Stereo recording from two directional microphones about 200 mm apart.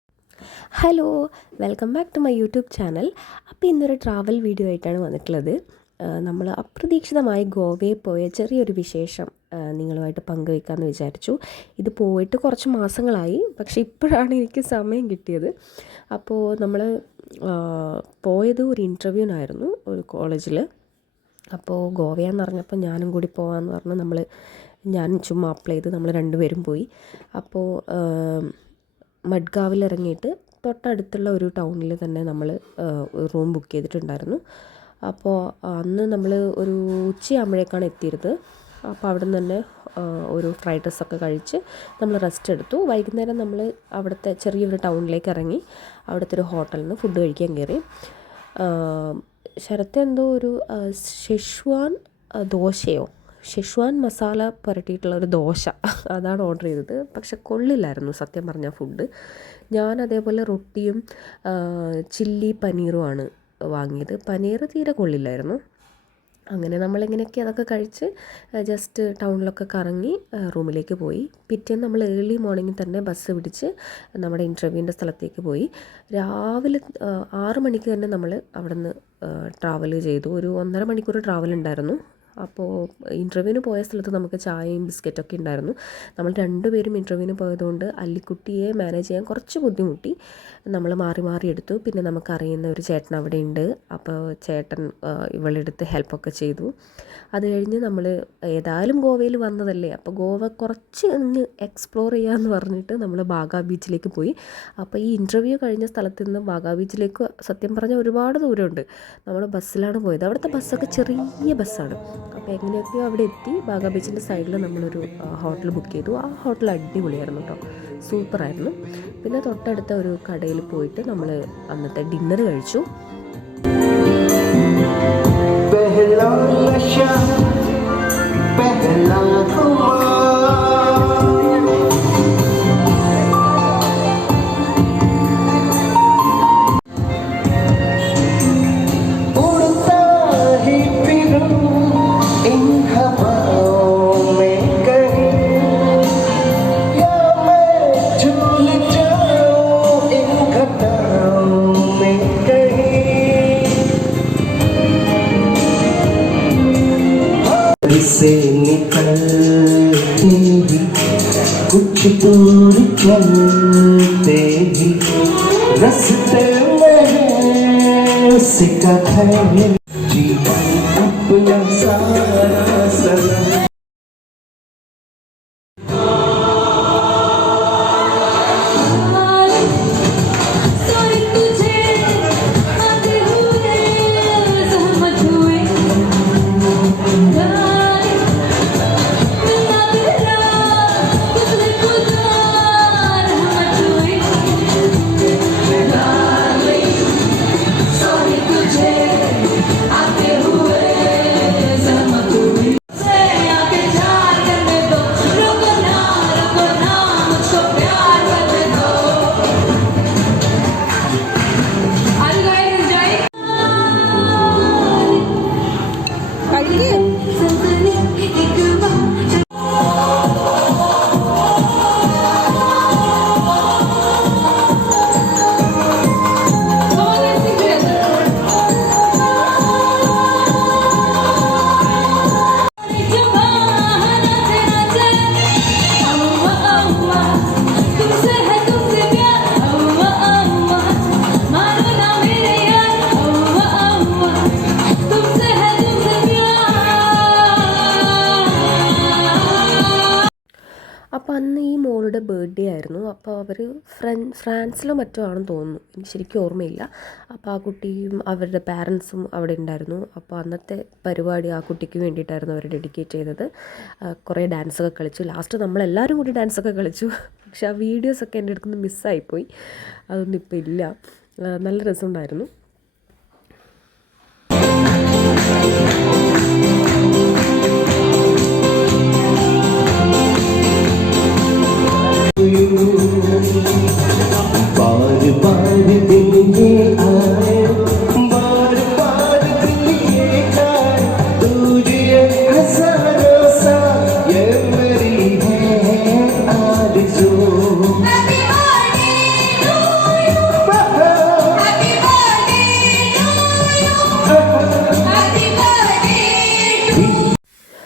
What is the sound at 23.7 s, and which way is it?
A woman's voice, 30° left (ahead or behind).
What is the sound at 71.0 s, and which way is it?
A woman's voice, 30° left (ahead or behind).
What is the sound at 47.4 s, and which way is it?
Speech, 30° left (ahead or behind).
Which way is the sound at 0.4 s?
35° left (ahead or behind).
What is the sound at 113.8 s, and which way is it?
A woman's voice, 35° left (ahead or behind).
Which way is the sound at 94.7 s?
30° left (ahead or behind).